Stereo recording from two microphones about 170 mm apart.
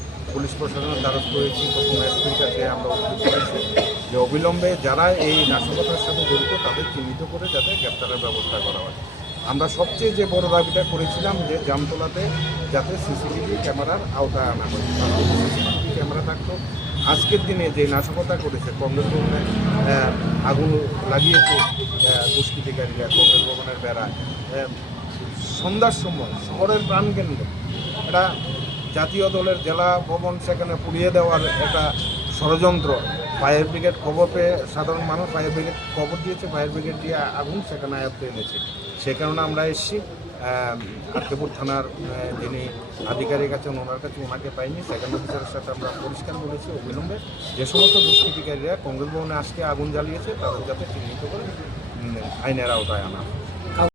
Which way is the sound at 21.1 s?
20° right (ahead or behind).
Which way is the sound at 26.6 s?
20° right (ahead or behind).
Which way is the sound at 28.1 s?
20° right (ahead or behind).